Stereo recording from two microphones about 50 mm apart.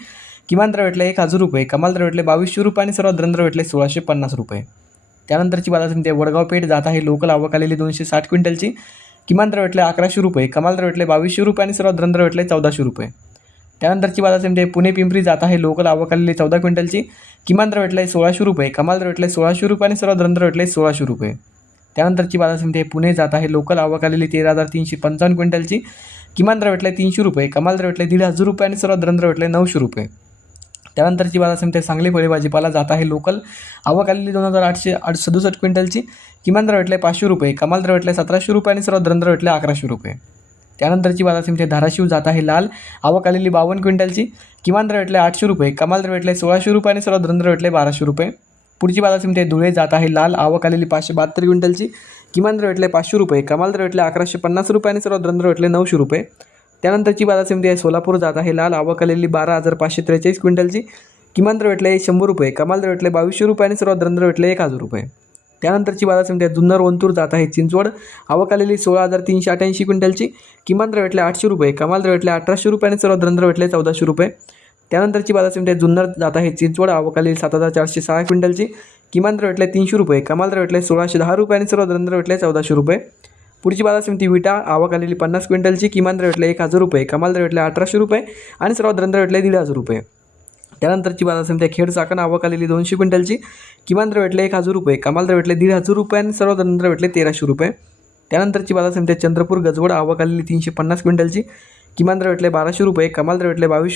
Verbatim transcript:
किमान द्रव्य भेटले एक हजार रुपये, कमाल द्रव्य भेटले बावीसशे रुपये आणि सर्वात द्रव्य भेटले सोळाशे पन्नास रुपये. त्यानंतरची बाजार समिती वडगाव पेठ जात आहे लोकल आवक आलेली दोनशे साठ क्विंटलची. किमान द्रव्य भेटले अकराशे रुपये, कमाल द्रव्य भेटले बावीसशे रुपये आणि सर्वात द्रव्य भेटले चौदाशे रुपये. त्यानंतरची बाजार समिती पुणे पिंपरी जात आहे लोकल आवक आलेली चौदा क्विंटलची. किमान द्रव्य भेटले सोळाशे रुपये, कमाल द्रव्य भेटले सोळाशे रुपये आणि सर्वात द्रव्य भेटले सोळाशे रुपये. त्यानंतरची बाजार समिती पुणे जात आहे लोकल आवक आलेली तेरा हजार तीनशे पंचावन्न क्विंटलची. किमान द्रव्य भेटले तीनशे रुपये, कमाल द्रव्य भेटले दीड हजार रुपये आणि सर्वात द्रव्य भेटले नऊशे रुपये. त्यानंतरची बाजार समिती सांगली फळे भाजीपाला जात आहे लोकल आवक आलेली दोन हजार आठशे आठ सदुसष्ट क्विंटलची. किमान द्रव्य भेटले पाचशे रुपये, कमाल द्रव्य भेटले सतराशे रुपये आणि सर्वात द्रव्य भेटले अकराशे रुपये. त्यानंतरची बाजार समिती धाराशिव जात आहे लाल आवक आलेली बावन्न क्विंटलची. किमान द्रव्य भेटले आठशे रुपये, कमाल द्रव्य भेटले सोळाशे रुपये आणि सर्वात द्रव्य भेटले बाराशे रुपये. पुढची बाजार समिती धुळे जात आहे लाल आवक आलेली पाचशे बहात्तर क्विंटलची. किमान द्रव्य भेटले पाचशे रुपये, कमाल द्रव्य भेटले अकराशे पन्नास रुपये आणि सर्वात द्रव्य भेटले नऊशे रुपये. त्यानंतरची बाजार समिती आहे सोलापूर जात आहे लाल आवक आलेली बारा हजार पाचशे त्रेचाळीस क्विंटलची. किमान द्रव्य भेटले शंभर रुपये, कमाल द्रव्य भेटले बावीसशे रुपये आणि सर्वात द्रव्य भेटले एक हजार रुपये. त्यानंतरची बाजार समिती आहे जुन्नर वंतूर जात आहे चिंचवड आवक आलेली सोळा हजार तीनशे अठ्ठ्याऐंशी क्विंटलची. किमान द्रव्य भेटले आठशे रुपये, कमाल द्रव्य भेटले अठराशे रुपये आणि सर्वात द्रव्य भेटले चौदाशे रुपये. त्यानंतरची बाजार समिती आहे जुन्नर जात आहे चिंचवड आवक आलेली सात हजार चारशे सहा क्विंटलची. किमान द्रव्य भेटले तीनशे रुपये, कमाल द्रव्य भेटले सोळाशे दहा रुपये आणि सर्वात द्रव्य भेटले चौदाशे रुपये. पुढची बाजार समिती विटा आवक आलेली पन्नास क्विंटलची. किमान द्रव्य भेटले एक हजार रुपये, कमाल द्रव्य भेटले अठराशे रुपये आणि सर्वात द्रव्य भेटले दीड हजार रुपये. त्यानंतरची बाजार समिती खेड चाकण आवक आलेली दोनशे क्विंटलची. किमान द्रव्य भेटले एक हजार रुपये, कमाल द्रव्य भेटले दीड हजार रुपये आणि सर्वात द्रव्य भेटले तेराशे रुपये. त्यानंतरची बाजार समिती चंद्रपूर गजवड आवक आलेली तीनशे पन्नास क्विंटलची. किमान द्रव्य भेटले बाराशे रुपये, कमाल द्रव्य भेटले बावीसशे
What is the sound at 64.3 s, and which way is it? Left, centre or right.
Speech, left.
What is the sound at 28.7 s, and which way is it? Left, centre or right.
Speech, left.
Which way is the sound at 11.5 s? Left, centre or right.
Left.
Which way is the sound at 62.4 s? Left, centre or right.
Left.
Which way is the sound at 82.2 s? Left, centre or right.
Left.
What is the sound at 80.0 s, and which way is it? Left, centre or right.
Speech, left.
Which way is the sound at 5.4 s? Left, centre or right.
Left.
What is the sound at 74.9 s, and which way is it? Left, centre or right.
A man's voice, left.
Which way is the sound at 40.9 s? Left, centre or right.
Left.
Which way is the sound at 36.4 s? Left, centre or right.
Left.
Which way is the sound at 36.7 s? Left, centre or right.
Left.